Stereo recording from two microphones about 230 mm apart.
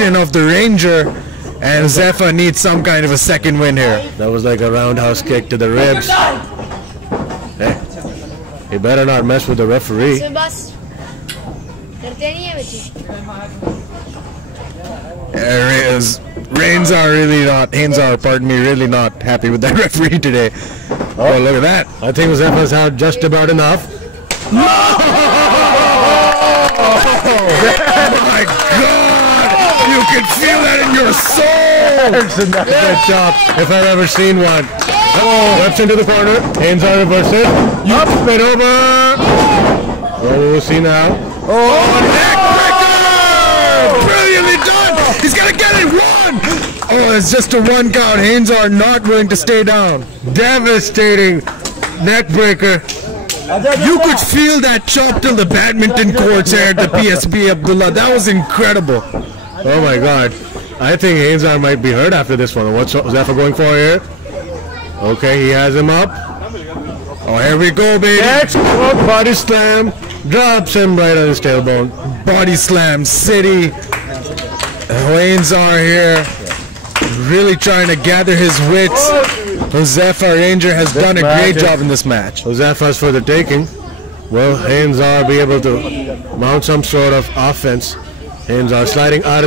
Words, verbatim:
of the Ranger, and Zephyr needs some kind of a second win here. That was like a roundhouse kick to the ribs. Hey, he better not mess with the referee. Yeah, Reigns are really not, Haynes are, pardon me, really not happy with that referee today. Oh, look at that. I think Zephyr's had just about enough. No! Oh my God! You can feel that in your soul! That's a good chop, if I've ever seen one. Oh, whips into the corner. Haynes are reverses. Up and over. Oh, we'll see now. Oh, neck breaker! Brilliantly done! He's gonna get it! One! Oh, it's just a one count. Haynes are not going to stay down. Devastating neck breaker. You could feel that chop till the badminton courts here at the P S B, Abdullah. That was incredible. Oh my God. I think Haynes might be hurt after this one. What's Zephyr going for here? Okay, he has him up. Oh, here we go, baby. Next, oh, body slam. Drops him right on his tailbone. Body slam city. Haynes are here. Really trying to gather his wits. Zephyr Ranger has done a great job in this match. Zephyr's for the taking. Will Haynes are be able to mount some sort of offense? Haynes are sliding out of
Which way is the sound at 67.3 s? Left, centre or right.
Right.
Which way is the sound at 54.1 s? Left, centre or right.
Right.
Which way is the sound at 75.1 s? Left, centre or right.
Right.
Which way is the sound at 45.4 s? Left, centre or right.
Right.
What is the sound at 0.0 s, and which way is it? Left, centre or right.
A man's voice, right.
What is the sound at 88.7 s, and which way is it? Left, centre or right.
Speech, right.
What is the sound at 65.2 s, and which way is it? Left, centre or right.
A man's voice, right.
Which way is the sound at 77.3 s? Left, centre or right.
Right.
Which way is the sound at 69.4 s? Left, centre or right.
Right.